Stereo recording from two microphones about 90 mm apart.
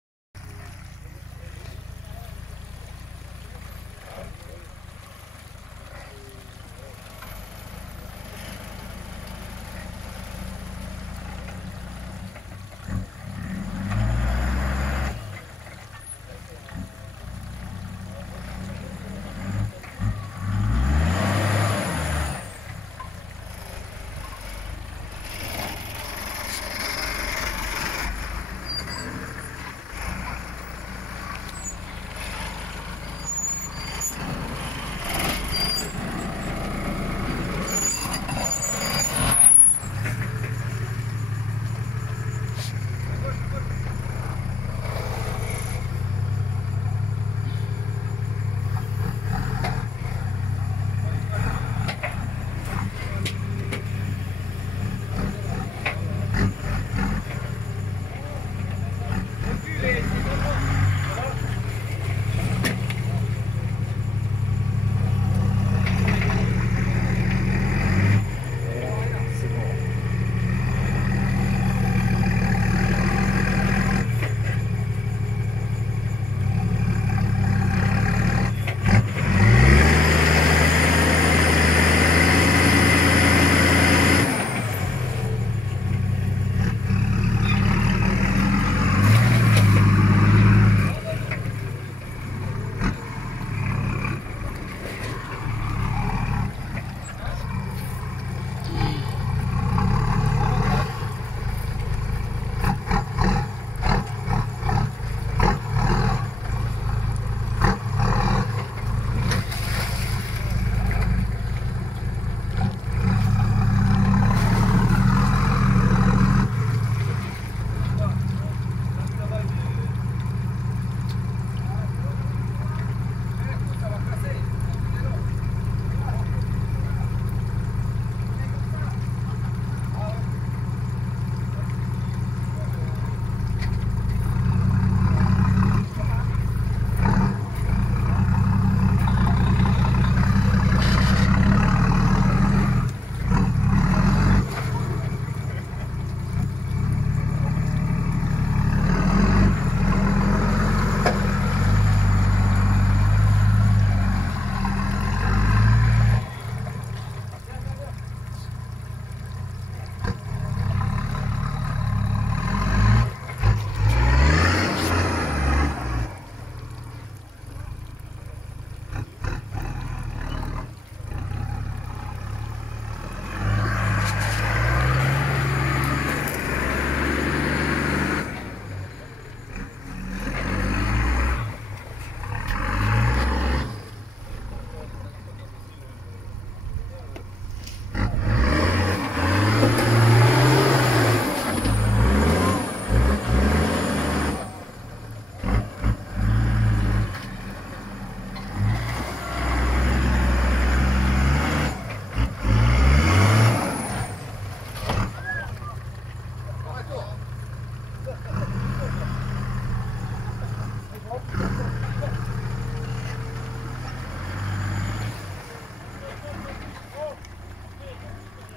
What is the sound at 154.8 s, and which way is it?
Vehicle, 20° right (ahead or behind).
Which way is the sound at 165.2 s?
15° right (ahead or behind).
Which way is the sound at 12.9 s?
Centre (ahead or behind).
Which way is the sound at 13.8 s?
10° right (ahead or behind).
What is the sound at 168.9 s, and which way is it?
Roar, 10° right (ahead or behind).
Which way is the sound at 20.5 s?
5° right (ahead or behind).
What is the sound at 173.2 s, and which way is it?
Vehicle, 15° right (ahead or behind).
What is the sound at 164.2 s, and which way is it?
Vehicle, 5° right (ahead or behind).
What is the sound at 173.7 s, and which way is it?
Vehicle, 5° left (ahead or behind).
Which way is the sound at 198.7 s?
5° right (ahead or behind).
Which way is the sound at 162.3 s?
20° right (ahead or behind).